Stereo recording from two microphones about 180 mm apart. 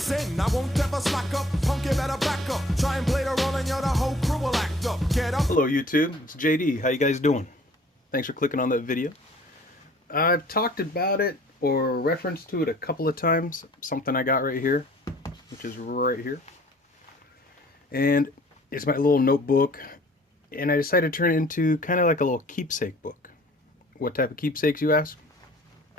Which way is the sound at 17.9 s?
55° left (ahead or behind).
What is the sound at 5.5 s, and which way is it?
Speech, 50° left (ahead or behind).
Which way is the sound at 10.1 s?
55° left (ahead or behind).